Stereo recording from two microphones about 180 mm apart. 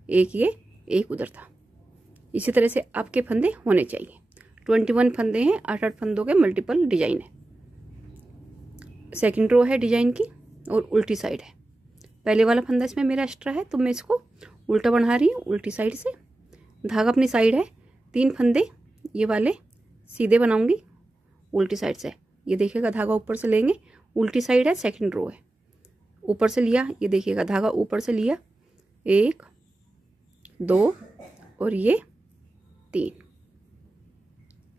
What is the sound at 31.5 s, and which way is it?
A woman's voice, 10° right (ahead or behind).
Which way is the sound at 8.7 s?
10° right (ahead or behind).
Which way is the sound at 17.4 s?
5° right (ahead or behind).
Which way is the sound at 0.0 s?
5° right (ahead or behind).